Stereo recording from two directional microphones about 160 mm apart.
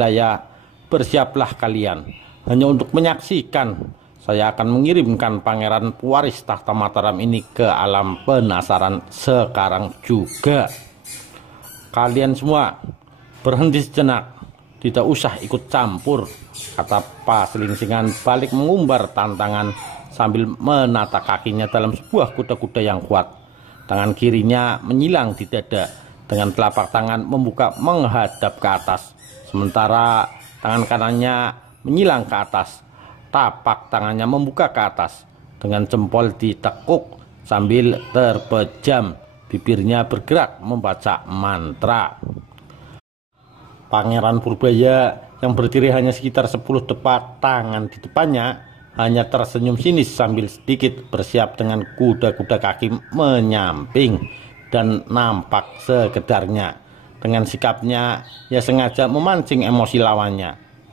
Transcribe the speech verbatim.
Saya bersiaplah kalian hanya untuk menyaksikan. Saya akan mengirimkan pangeran pewaris tahta Mataram ini ke alam penasaran sekarang juga. Kalian semua berhenti sejenak, tidak usah ikut campur, kata Pak Selingsingan balik mengumbar tantangan sambil menata kakinya dalam sebuah kuda-kuda yang kuat. Tangan kirinya menyilang di dada, dengan telapak tangan membuka menghadap ke atas, sementara tangan kanannya menyilang ke atas. Tapak tangannya membuka ke atas, dengan jempol ditekuk sambil terpejam, bibirnya bergerak membaca mantra. Pangeran Purbaya yang berdiri hanya sekitar sepuluh tepat tangan di depannya hanya tersenyum sinis sambil sedikit bersiap dengan kuda-kuda kaki menyamping dan nampak sekedarnya. Dengan sikapnya ia sengaja memancing emosi lawannya.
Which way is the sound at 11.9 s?
45° right (ahead or behind).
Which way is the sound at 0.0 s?
45° right (ahead or behind).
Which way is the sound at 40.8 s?
50° right (ahead or behind).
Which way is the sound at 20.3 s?
45° right (ahead or behind).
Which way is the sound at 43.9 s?
45° right (ahead or behind).